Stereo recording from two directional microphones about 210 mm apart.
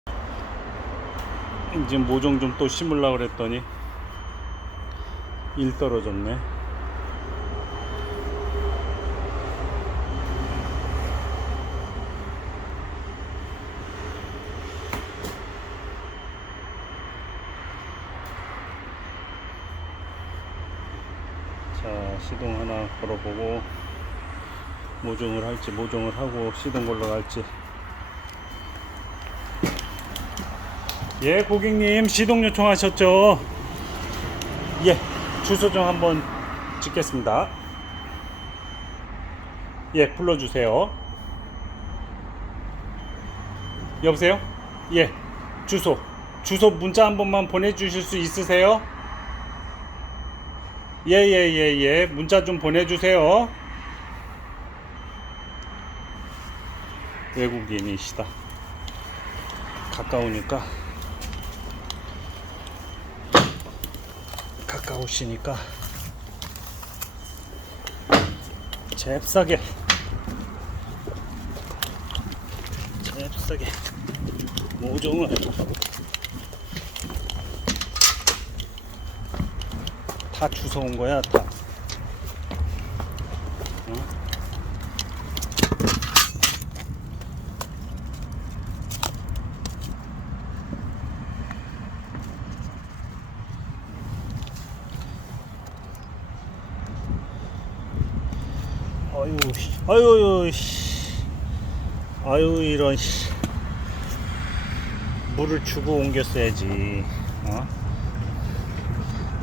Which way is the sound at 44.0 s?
Centre (ahead or behind).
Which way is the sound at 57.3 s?
5° left (ahead or behind).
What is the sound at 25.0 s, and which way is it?
Speech, centre (ahead or behind).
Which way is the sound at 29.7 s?
25° right (ahead or behind).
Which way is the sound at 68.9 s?
5° left (ahead or behind).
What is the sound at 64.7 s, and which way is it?
Speech, 5° left (ahead or behind).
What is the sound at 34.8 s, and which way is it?
Speech, centre (ahead or behind).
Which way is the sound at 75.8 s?
25° right (ahead or behind).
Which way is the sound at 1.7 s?
Centre (ahead or behind).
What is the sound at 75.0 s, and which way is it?
Speech, centre (ahead or behind).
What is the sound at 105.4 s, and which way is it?
Speech, centre (ahead or behind).